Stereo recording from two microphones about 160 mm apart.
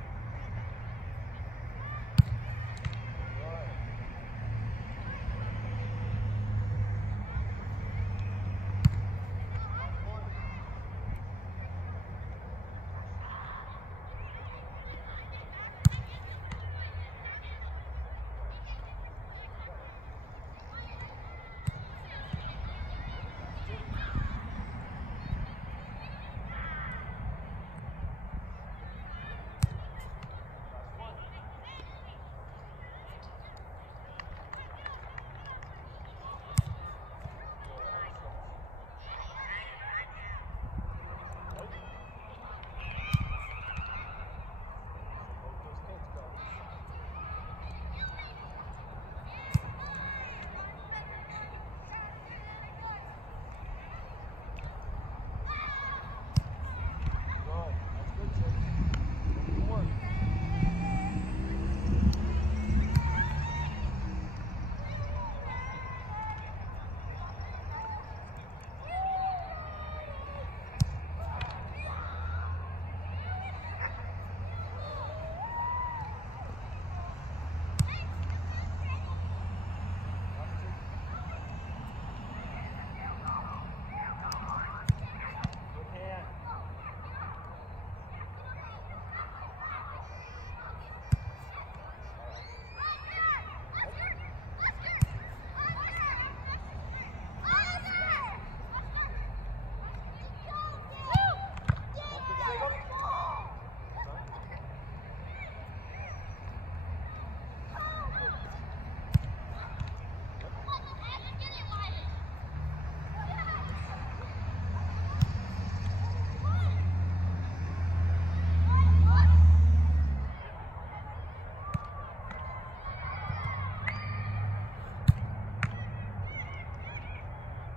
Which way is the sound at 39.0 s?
50° right (ahead or behind).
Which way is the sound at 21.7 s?
45° right (ahead or behind).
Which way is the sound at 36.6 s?
20° left (ahead or behind).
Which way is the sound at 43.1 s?
20° left (ahead or behind).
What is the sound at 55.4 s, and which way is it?
Neigh, 40° right (ahead or behind).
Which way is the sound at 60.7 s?
65° left (ahead or behind).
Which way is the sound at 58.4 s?
70° left (ahead or behind).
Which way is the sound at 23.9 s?
35° right (ahead or behind).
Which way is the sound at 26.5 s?
40° right (ahead or behind).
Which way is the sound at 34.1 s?
50° right (ahead or behind).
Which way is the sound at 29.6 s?
20° left (ahead or behind).